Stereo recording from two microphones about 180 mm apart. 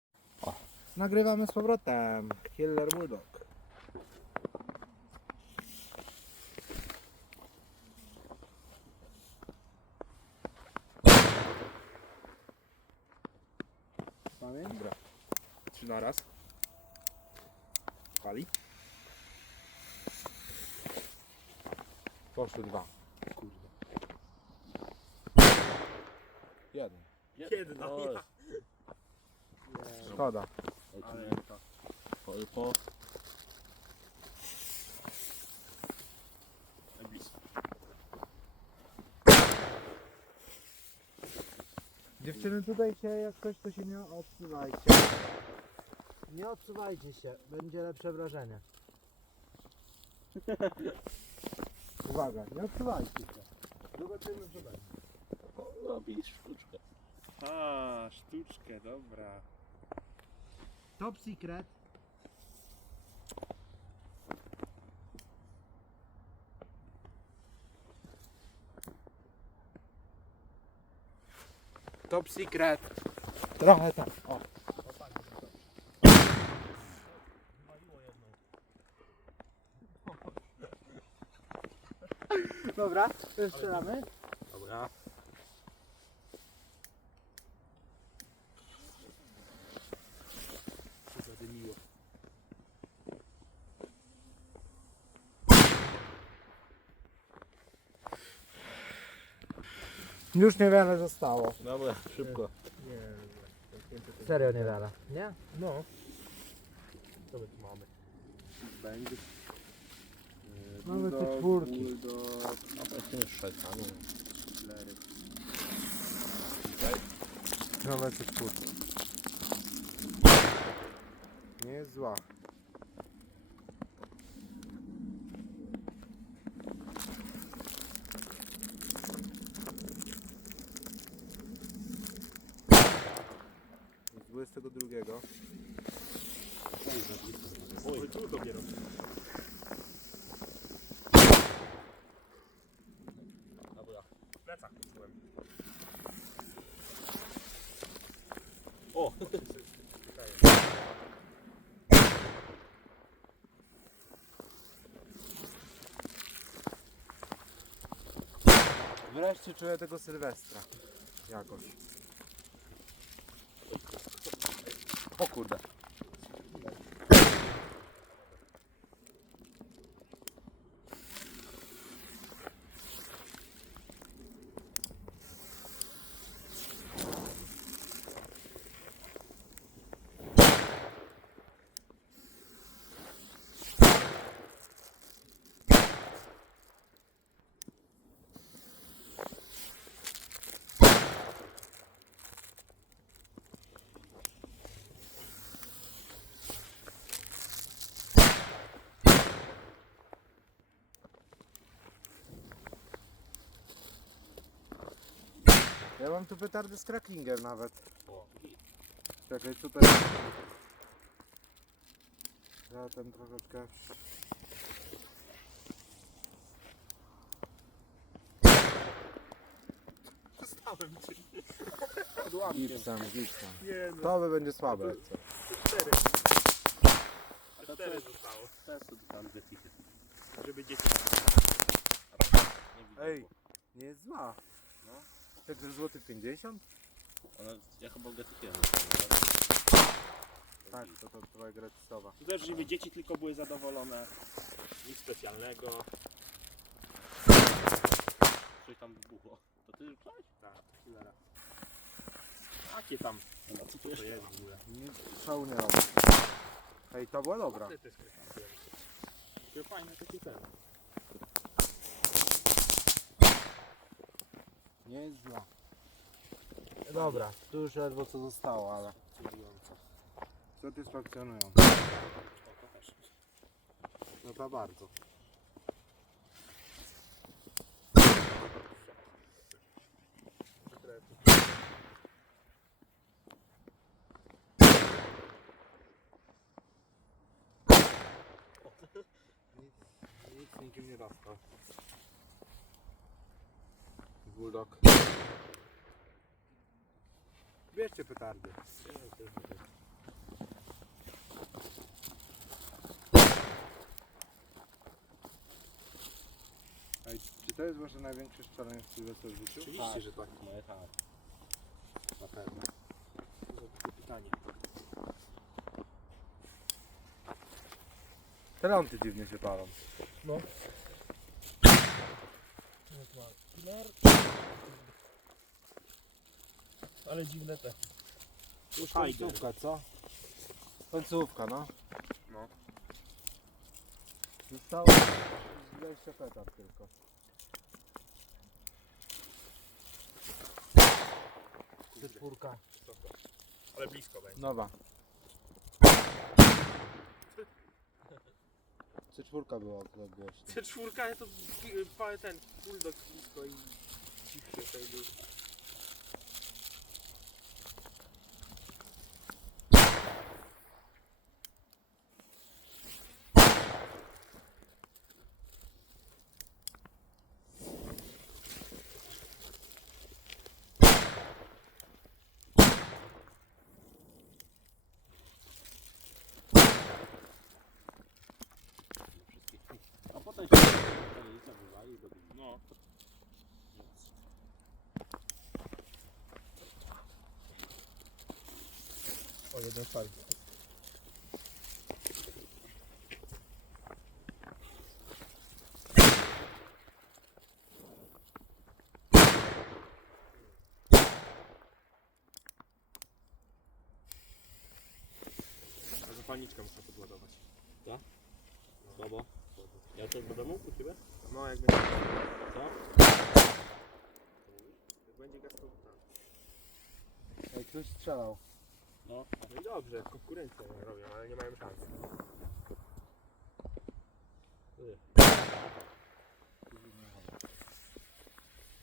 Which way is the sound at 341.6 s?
25° right (ahead or behind).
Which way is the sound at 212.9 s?
10° right (ahead or behind).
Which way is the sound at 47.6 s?
20° right (ahead or behind).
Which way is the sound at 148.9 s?
35° left (ahead or behind).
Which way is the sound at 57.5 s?
40° right (ahead or behind).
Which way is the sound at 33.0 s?
20° right (ahead or behind).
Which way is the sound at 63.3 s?
40° right (ahead or behind).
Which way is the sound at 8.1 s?
35° left (ahead or behind).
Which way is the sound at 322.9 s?
30° right (ahead or behind).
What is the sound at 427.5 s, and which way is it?
Walk, 10° left (ahead or behind).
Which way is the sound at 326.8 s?
25° right (ahead or behind).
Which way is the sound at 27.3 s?
10° left (ahead or behind).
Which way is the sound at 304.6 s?
30° right (ahead or behind).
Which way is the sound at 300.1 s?
25° right (ahead or behind).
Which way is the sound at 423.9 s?
30° right (ahead or behind).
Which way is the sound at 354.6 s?
35° right (ahead or behind).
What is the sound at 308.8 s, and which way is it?
Speech, 35° right (ahead or behind).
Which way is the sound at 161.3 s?
15° right (ahead or behind).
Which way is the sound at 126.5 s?
60° left (ahead or behind).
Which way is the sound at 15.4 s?
55° left (ahead or behind).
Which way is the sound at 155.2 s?
30° right (ahead or behind).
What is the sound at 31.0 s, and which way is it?
Speech, 25° left (ahead or behind).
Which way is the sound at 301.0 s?
35° right (ahead or behind).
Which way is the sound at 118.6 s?
25° left (ahead or behind).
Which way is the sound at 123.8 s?
5° left (ahead or behind).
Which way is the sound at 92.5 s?
50° left (ahead or behind).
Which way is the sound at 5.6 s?
40° left (ahead or behind).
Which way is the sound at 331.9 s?
Centre (ahead or behind).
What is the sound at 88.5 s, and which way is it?
Snake, 35° left (ahead or behind).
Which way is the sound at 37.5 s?
10° right (ahead or behind).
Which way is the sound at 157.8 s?
10° right (ahead or behind).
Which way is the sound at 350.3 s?
5° left (ahead or behind).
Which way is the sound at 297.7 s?
10° right (ahead or behind).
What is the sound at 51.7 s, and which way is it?
Speech, 35° right (ahead or behind).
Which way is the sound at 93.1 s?
35° left (ahead or behind).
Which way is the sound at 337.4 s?
35° left (ahead or behind).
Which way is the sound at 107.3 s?
25° right (ahead or behind).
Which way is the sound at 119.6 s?
20° left (ahead or behind).